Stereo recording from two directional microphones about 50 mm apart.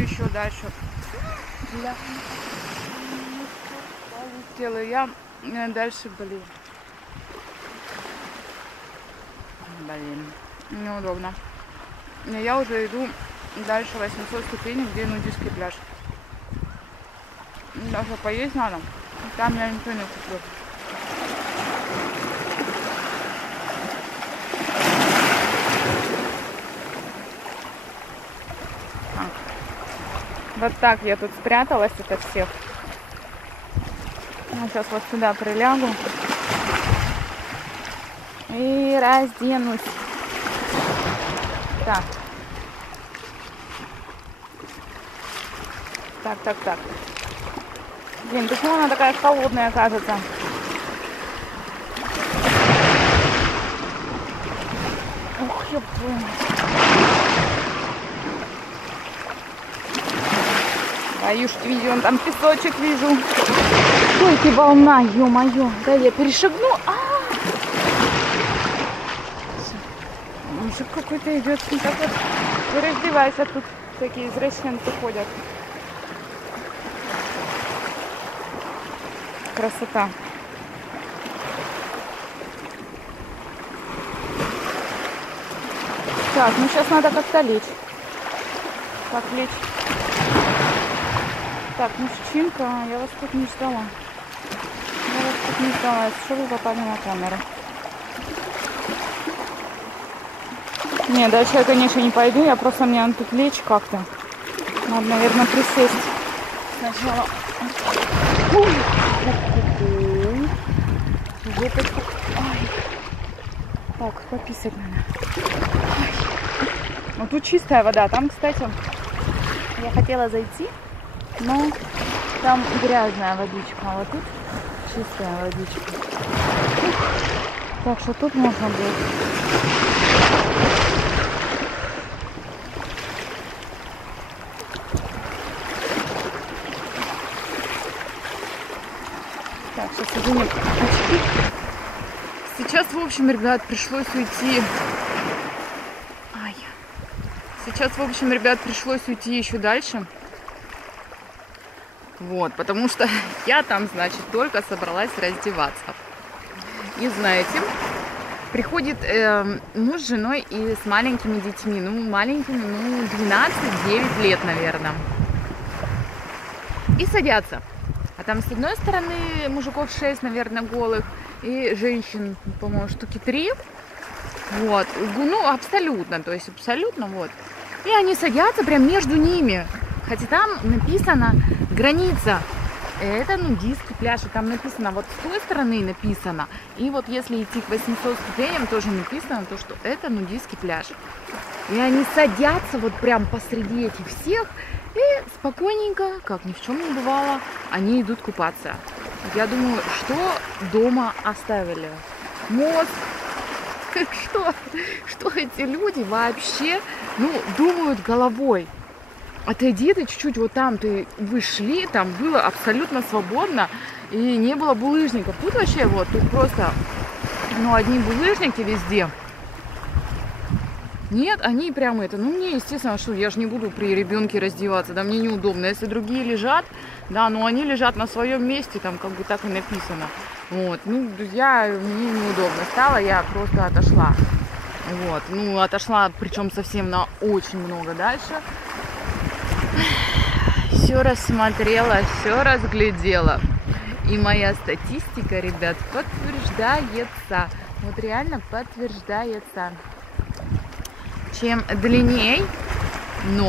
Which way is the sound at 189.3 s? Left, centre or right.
Left.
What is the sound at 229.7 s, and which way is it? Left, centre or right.
Speech, centre.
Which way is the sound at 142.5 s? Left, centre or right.
Centre.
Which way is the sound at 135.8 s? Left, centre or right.
Left.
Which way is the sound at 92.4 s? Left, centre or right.
Right.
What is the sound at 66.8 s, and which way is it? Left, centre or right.
Splash, right.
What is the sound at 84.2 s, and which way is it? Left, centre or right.
Waves, centre.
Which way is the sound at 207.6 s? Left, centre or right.
Centre.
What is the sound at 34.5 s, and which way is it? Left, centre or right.
Speech, right.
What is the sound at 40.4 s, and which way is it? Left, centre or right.
Boat, left.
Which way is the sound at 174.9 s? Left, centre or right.
Centre.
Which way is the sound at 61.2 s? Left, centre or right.
Right.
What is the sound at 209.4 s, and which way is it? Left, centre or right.
Speech, centre.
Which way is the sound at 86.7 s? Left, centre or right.
Right.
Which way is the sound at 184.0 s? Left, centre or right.
Left.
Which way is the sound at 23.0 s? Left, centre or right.
Left.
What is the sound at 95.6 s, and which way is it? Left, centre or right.
Speech, centre.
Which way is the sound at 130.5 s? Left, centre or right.
Right.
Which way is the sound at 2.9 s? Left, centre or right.
Right.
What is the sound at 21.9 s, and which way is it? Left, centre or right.
Stream, left.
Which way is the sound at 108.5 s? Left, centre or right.
Centre.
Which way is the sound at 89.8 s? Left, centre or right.
Left.